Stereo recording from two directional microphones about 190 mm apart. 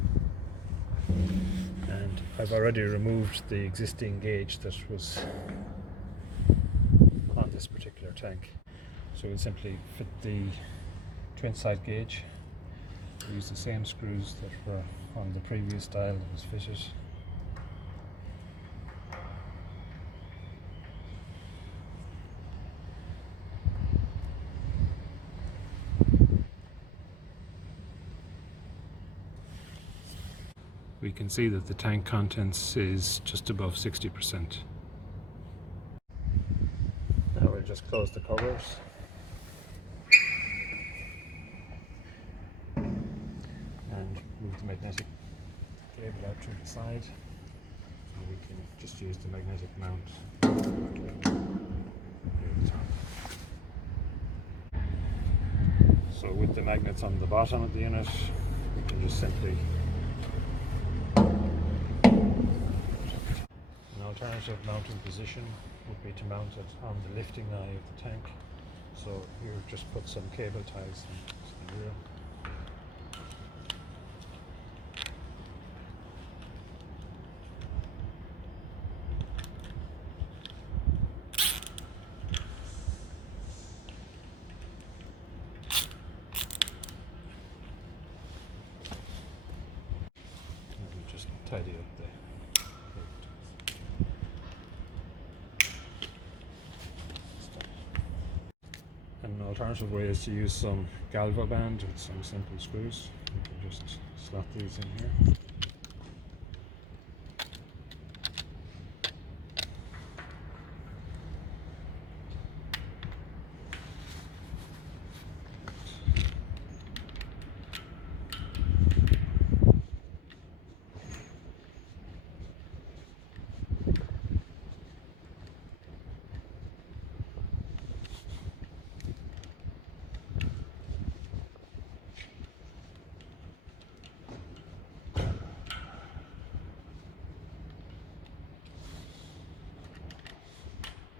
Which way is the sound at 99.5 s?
35° right (ahead or behind).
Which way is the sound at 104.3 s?
45° right (ahead or behind).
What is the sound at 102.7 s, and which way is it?
Speech, 50° right (ahead or behind).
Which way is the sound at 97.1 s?
10° right (ahead or behind).